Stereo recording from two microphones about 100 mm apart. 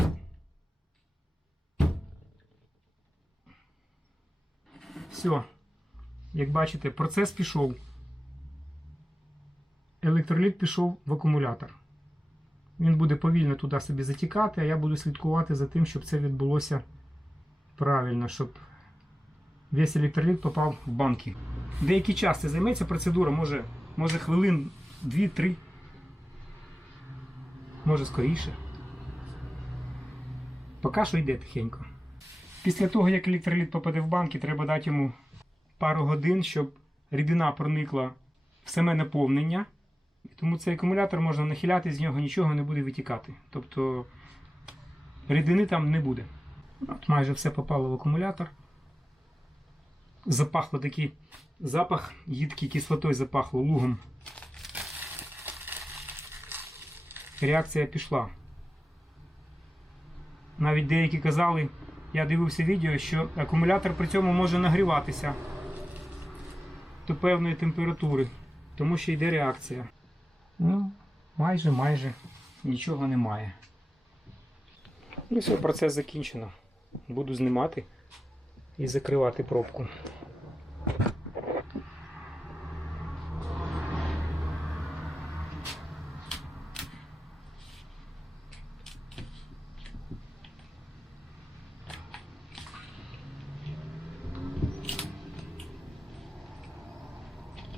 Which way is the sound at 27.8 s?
5° right (ahead or behind).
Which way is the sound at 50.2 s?
5° right (ahead or behind).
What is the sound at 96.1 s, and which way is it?
Vehicle, centre (ahead or behind).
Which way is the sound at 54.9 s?
20° right (ahead or behind).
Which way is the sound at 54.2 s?
5° left (ahead or behind).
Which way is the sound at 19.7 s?
5° right (ahead or behind).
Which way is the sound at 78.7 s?
Centre (ahead or behind).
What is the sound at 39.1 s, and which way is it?
Speech, centre (ahead or behind).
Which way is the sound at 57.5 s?
5° right (ahead or behind).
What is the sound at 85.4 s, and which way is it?
Music, centre (ahead or behind).